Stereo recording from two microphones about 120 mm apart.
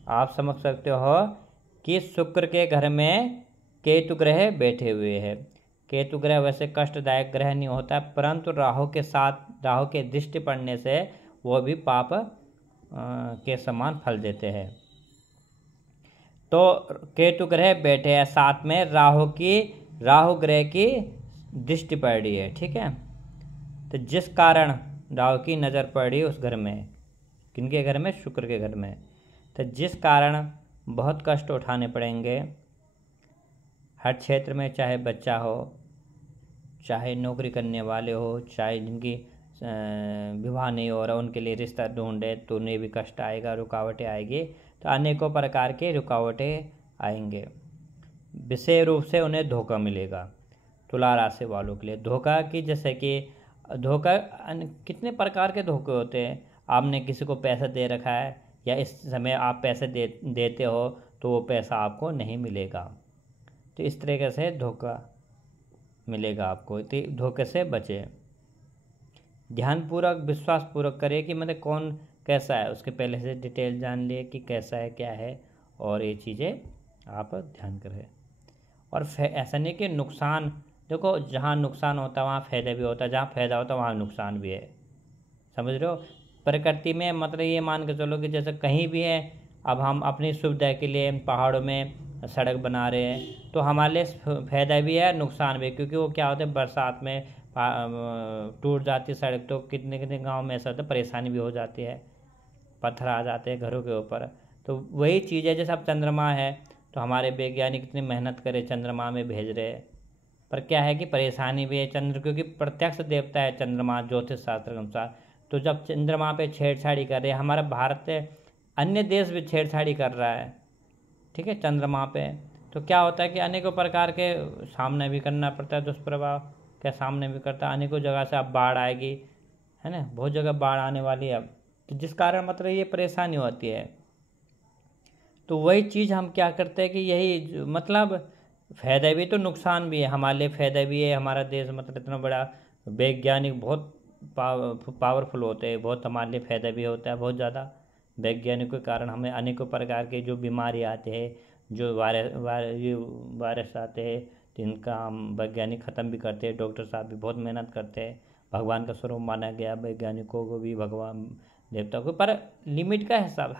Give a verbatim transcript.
आप समझ सकते हो कि शुक्र के घर में केतु ग्रह बैठे हुए हैं। केतु ग्रह वैसे कष्टदायक ग्रह नहीं होता, परंतु राहु के साथ राहु के दृष्टि पड़ने से वो भी पाप आ, के समान फल देते हैं। तो केतु ग्रह बैठे हैं, साथ में राहु की राहु ग्रह की दृष्टि पड़ रही है, ठीक है। तो जिस कारण राहु की नज़र पड़ रही है उस घर में, किनके घर में? शुक्र के घर में। तो जिस कारण बहुत कष्ट उठाने पड़ेंगे हर क्षेत्र में, चाहे बच्चा हो, चाहे नौकरी करने वाले हो, चाहे जिनकी विवाह नहीं हो रहा उनके लिए रिश्ता ढूंढे तो उन्हें भी कष्ट आएगा, रुकावटें आएगी। तो अनेकों प्रकार के रुकावटें आएंगे, विशेष रूप से उन्हें धोखा मिलेगा। तुला राशि वालों के लिए धोखा की, जैसे कि धोखा कितने प्रकार के धोखे होते हैं। आपने किसी को पैसा दे रखा है या इस समय आप पैसे दे देते हो तो वो पैसा आपको नहीं मिलेगा, तो इस तरीके से धोखा मिलेगा आपको। तो धोखे से बचें, ध्यानपूर्वक विश्वासपूर्वक करें कि मतलब कौन कैसा है, उसके पहले से डिटेल जान लिए कि कैसा है क्या है, और ये चीज़ें आप ध्यान करें। और ऐसा नहीं कि नुकसान, देखो जहाँ नुकसान होता है वहाँ फ़ायदा भी होता है, जहाँ फ़ायदा होता है वहाँ नुकसान भी है, समझ रहे हो। प्रकृति में मतलब ये मान के चलो कि जैसे कहीं भी है, अब हम अपनी सुविधा के लिए पहाड़ों में सड़क बना रहे हैं तो हमारे लिए फ़ायदा भी है नुकसान भी, क्योंकि वो क्या होता है बरसात में टूट जाती सड़क तो कितने कितने गांव में ऐसा होता है परेशानी भी हो जाती है, पत्थर आ जाते हैं घरों के ऊपर। तो वही चीज़ है, जैसे अब चंद्रमा है तो हमारे वैज्ञानिक इतनी मेहनत करे चंद्रमा में भेज रहे हैं, पर क्या है कि परेशानी भी है चंद्र, क्योंकि प्रत्यक्ष देवता है चंद्रमा ज्योतिष शास्त्र के अनुसार। तो जब चंद्रमा पे छेड़छाड़ी कर रहे हैं, हमारा भारत अन्य देश भी छेड़छाड़ी कर रहा है, ठीक है, चंद्रमा पे, तो क्या होता है कि अनेकों प्रकार के सामना भी करना पड़ता है, दुष्प्रभाव क्या सामने भी करता है। अनेकों जगह से अब बाढ़ आएगी, है ना, बहुत जगह बाढ़ आने वाली है अब, तो जिस कारण मतलब ये परेशानी होती है। तो वही चीज़ हम क्या करते हैं कि यही मतलब फ़ायदा भी तो नुकसान भी है, हमारे लिए फ़ायदा भी है। हमारा देश मतलब इतना बड़ा वैज्ञानिक बहुत पावरफुल होते हैं, बहुत हमारे लिए फ़ायदा भी होता है, बहुत ज़्यादा वैज्ञानिकों के कारण हमें अनेकों प्रकार के जो बीमारी आते हैं, जो वायरस वायरस आते हैं, जिनका हम वैज्ञानिक ख़त्म भी करते हैं। डॉक्टर साहब भी बहुत मेहनत करते हैं, भगवान का स्वरूप माना गया वैज्ञानिकों को भी, भगवान देवता को, पर लिमिट का हिसाब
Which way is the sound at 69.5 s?
20° right (ahead or behind).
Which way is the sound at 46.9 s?
20° right (ahead or behind).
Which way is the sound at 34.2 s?
15° right (ahead or behind).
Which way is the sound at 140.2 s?
15° right (ahead or behind).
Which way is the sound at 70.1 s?
15° right (ahead or behind).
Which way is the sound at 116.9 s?
10° right (ahead or behind).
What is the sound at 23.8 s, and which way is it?
Speech, 20° right (ahead or behind).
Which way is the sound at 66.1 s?
20° right (ahead or behind).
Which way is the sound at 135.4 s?
20° right (ahead or behind).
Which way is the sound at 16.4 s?
20° right (ahead or behind).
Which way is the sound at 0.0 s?
20° right (ahead or behind).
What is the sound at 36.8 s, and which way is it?
Speech, 15° right (ahead or behind).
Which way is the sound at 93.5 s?
10° right (ahead or behind).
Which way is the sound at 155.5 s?
20° right (ahead or behind).